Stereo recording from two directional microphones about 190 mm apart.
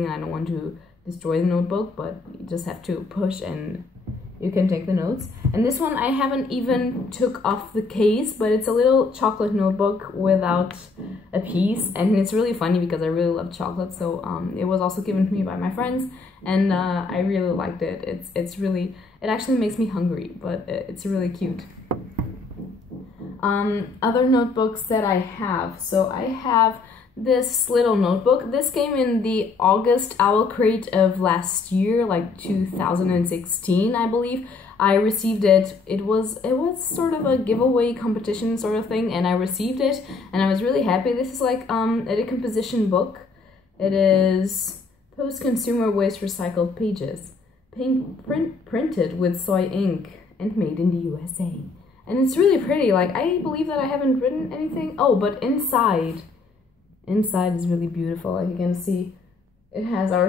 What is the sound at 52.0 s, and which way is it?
A woman's voice, 5° left (ahead or behind).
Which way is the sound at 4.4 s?
15° right (ahead or behind).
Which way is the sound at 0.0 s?
Centre (ahead or behind).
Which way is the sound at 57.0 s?
5° right (ahead or behind).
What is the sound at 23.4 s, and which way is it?
A woman's voice, 10° left (ahead or behind).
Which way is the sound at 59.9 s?
Centre (ahead or behind).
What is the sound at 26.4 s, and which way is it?
Speech, 15° left (ahead or behind).